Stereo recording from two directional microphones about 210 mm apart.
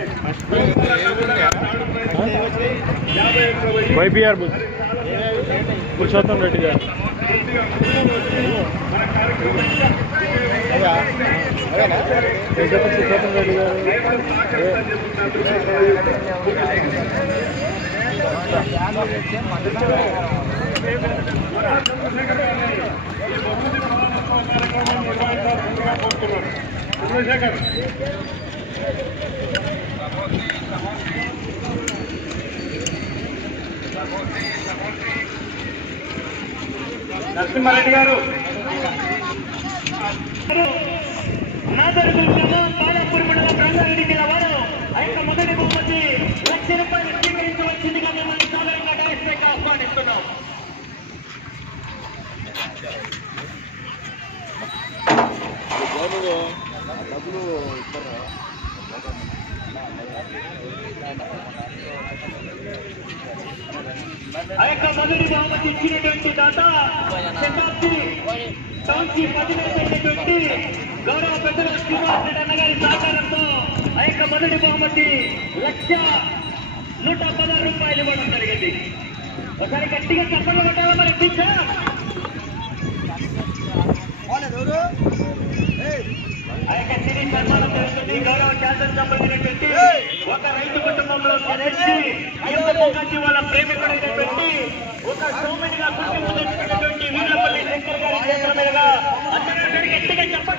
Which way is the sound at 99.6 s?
50° right (ahead or behind).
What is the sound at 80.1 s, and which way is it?
A man's voice, 50° left (ahead or behind).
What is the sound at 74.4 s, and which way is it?
A man's voice, 50° left (ahead or behind).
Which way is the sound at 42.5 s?
30° left (ahead or behind).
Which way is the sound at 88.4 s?
45° left (ahead or behind).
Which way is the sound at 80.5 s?
55° left (ahead or behind).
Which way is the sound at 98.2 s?
45° right (ahead or behind).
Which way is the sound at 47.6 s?
45° left (ahead or behind).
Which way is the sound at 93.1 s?
30° left (ahead or behind).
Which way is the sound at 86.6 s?
40° left (ahead or behind).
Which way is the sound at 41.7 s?
35° left (ahead or behind).